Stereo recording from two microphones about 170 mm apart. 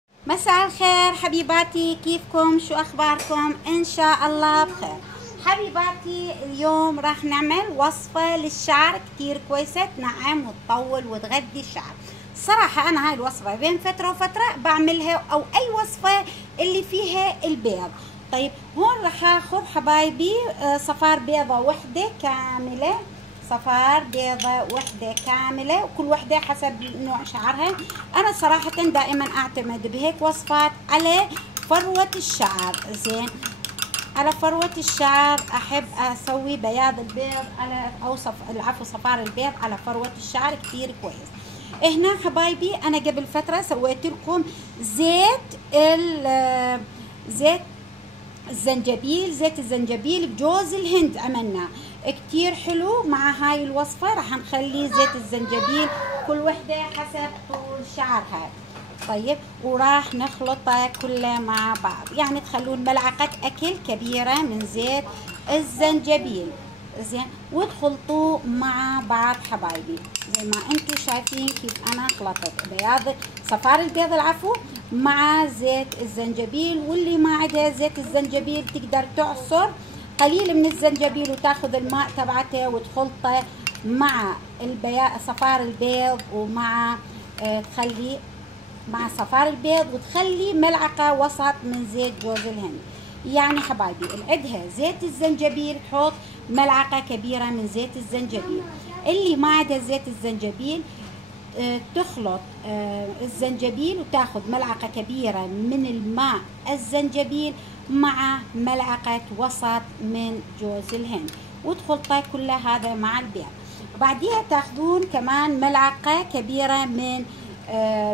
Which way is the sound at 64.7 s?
30° right (ahead or behind).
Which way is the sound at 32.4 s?
15° right (ahead or behind).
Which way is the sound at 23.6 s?
40° right (ahead or behind).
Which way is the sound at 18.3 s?
35° right (ahead or behind).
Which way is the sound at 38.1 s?
35° right (ahead or behind).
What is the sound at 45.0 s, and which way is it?
Speech, 25° right (ahead or behind).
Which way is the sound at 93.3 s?
30° right (ahead or behind).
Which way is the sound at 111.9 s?
40° right (ahead or behind).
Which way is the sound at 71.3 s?
15° right (ahead or behind).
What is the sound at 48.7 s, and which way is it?
A woman's voice, 30° right (ahead or behind).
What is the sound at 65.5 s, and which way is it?
A woman's voice, 30° right (ahead or behind).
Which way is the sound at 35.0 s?
30° right (ahead or behind).